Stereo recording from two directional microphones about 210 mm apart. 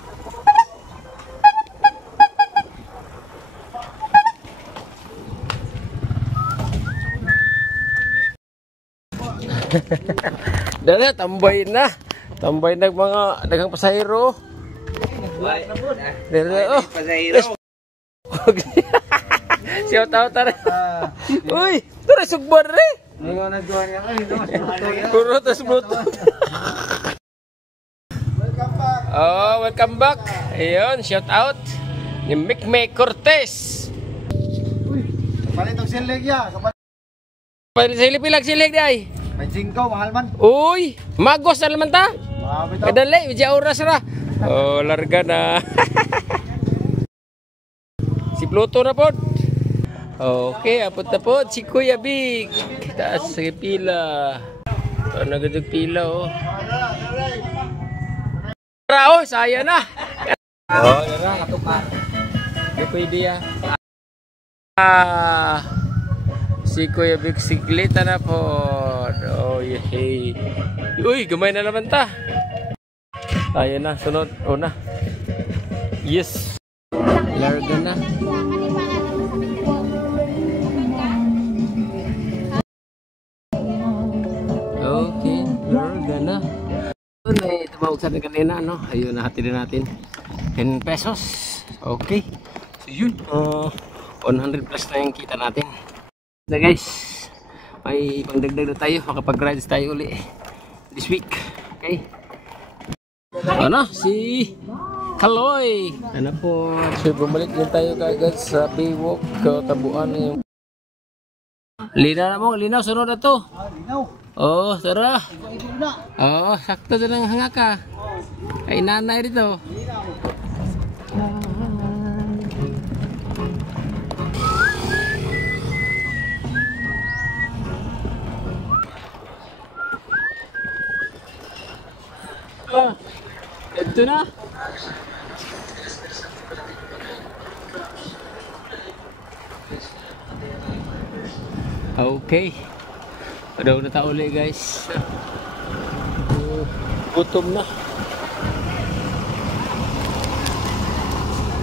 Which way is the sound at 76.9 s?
Centre (ahead or behind).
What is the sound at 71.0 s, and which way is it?
Speech, centre (ahead or behind).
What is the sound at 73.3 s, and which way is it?
Speech, 10° right (ahead or behind).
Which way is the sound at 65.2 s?
15° left (ahead or behind).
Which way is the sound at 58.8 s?
Centre (ahead or behind).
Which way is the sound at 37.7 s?
5° right (ahead or behind).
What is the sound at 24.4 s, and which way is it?
Speech, 5° left (ahead or behind).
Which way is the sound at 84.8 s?
20° left (ahead or behind).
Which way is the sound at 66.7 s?
15° left (ahead or behind).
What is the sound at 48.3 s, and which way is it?
Speech, centre (ahead or behind).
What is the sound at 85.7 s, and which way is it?
Music, 10° left (ahead or behind).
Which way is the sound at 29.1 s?
Centre (ahead or behind).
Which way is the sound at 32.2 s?
Centre (ahead or behind).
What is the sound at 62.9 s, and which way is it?
Speech, 25° right (ahead or behind).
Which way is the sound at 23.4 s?
50° left (ahead or behind).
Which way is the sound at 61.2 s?
25° right (ahead or behind).